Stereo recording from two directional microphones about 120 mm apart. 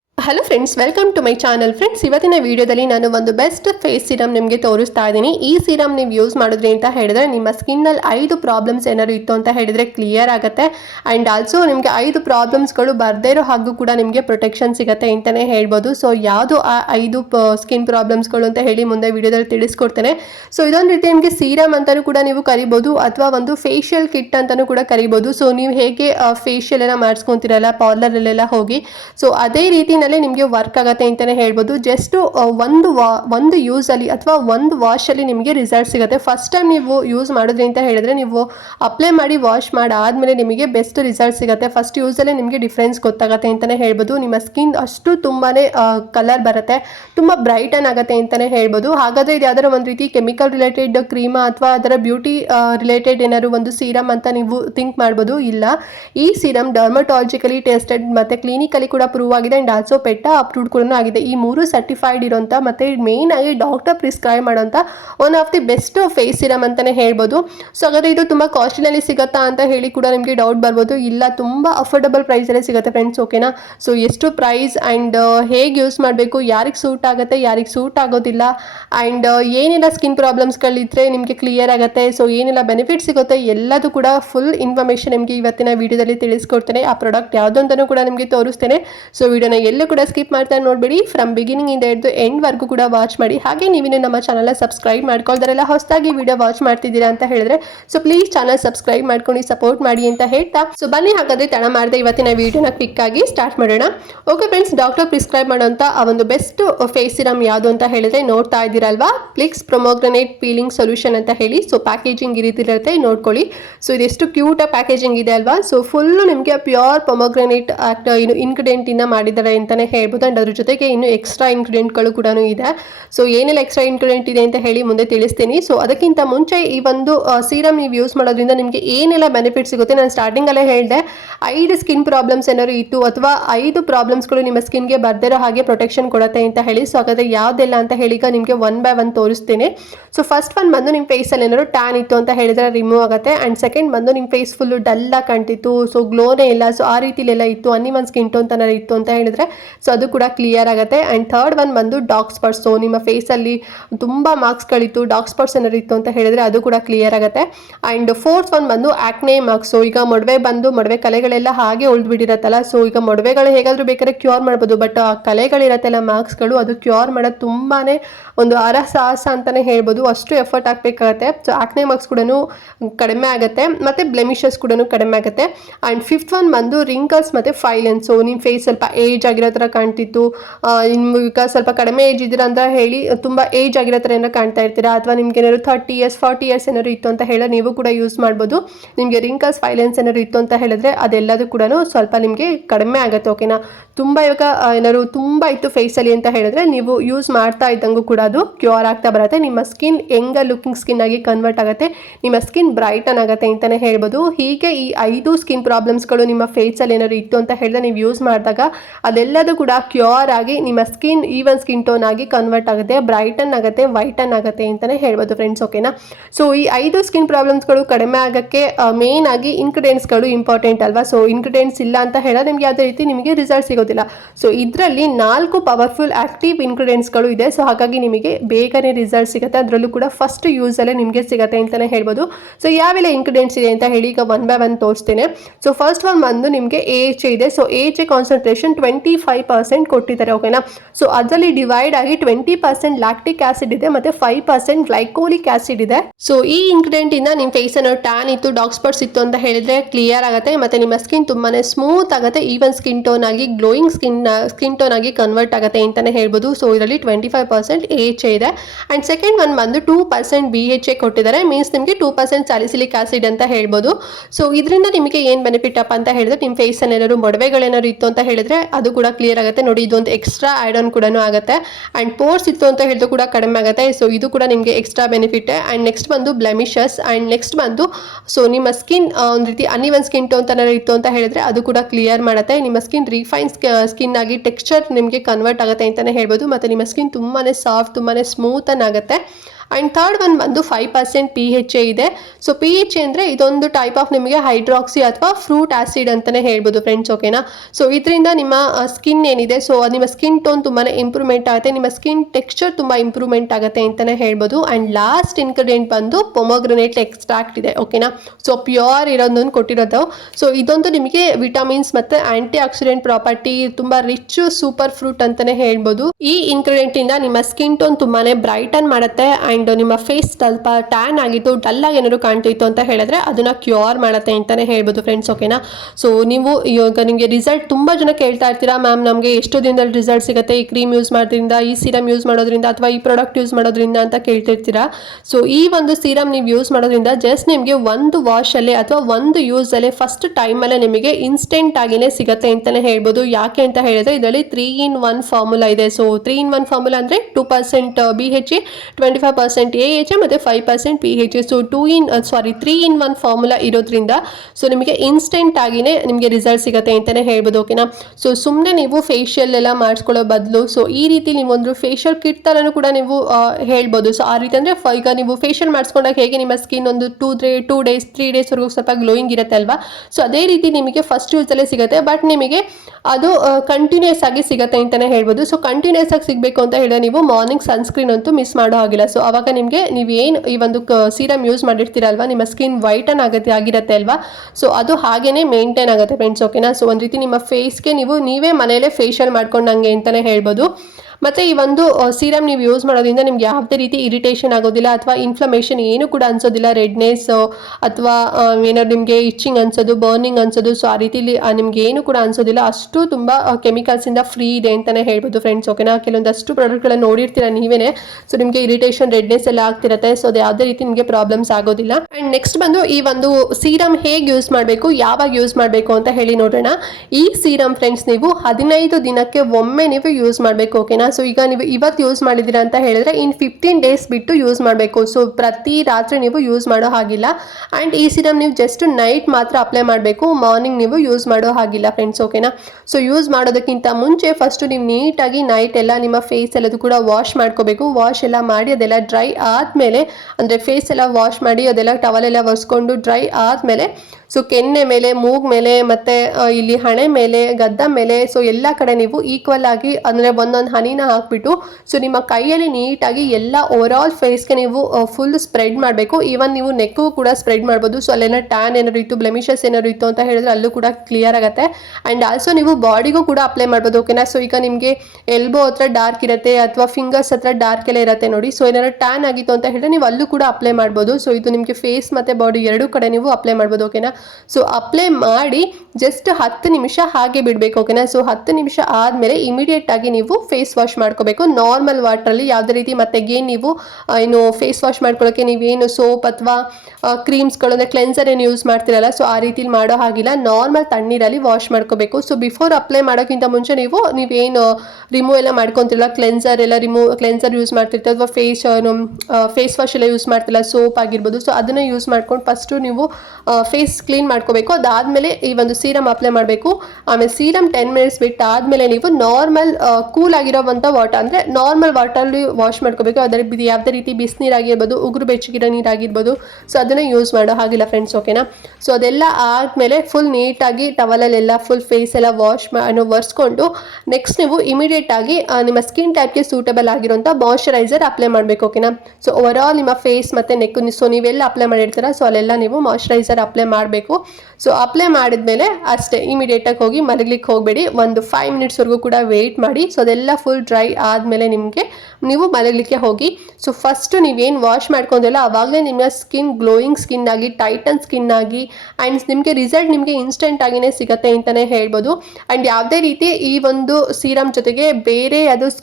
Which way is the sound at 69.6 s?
35° right (ahead or behind).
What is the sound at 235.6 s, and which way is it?
A woman's voice, 20° right (ahead or behind).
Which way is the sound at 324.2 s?
55° right (ahead or behind).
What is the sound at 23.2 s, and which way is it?
A woman's voice, 30° right (ahead or behind).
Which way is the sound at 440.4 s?
35° right (ahead or behind).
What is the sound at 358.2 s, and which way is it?
A woman's voice, 35° right (ahead or behind).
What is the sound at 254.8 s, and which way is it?
A woman's voice, 35° right (ahead or behind).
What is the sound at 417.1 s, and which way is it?
A woman's voice, 40° right (ahead or behind).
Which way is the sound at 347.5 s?
45° right (ahead or behind).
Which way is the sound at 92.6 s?
35° right (ahead or behind).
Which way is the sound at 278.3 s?
35° right (ahead or behind).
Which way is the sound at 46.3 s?
30° right (ahead or behind).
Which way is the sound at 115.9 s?
25° right (ahead or behind).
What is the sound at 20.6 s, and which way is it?
A woman's voice, 25° right (ahead or behind).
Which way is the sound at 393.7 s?
45° right (ahead or behind).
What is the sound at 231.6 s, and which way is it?
A woman's voice, 25° right (ahead or behind).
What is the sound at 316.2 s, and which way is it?
A woman's voice, 55° right (ahead or behind).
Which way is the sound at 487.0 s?
40° right (ahead or behind).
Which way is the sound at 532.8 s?
35° right (ahead or behind).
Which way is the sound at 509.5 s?
30° right (ahead or behind).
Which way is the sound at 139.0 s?
30° right (ahead or behind).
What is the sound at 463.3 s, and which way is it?
Speech, 35° right (ahead or behind).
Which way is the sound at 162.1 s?
30° right (ahead or behind).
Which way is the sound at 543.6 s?
30° right (ahead or behind).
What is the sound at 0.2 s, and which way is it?
A woman's voice, 45° right (ahead or behind).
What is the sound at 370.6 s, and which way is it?
A woman's voice, 40° right (ahead or behind).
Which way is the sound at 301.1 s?
40° right (ahead or behind).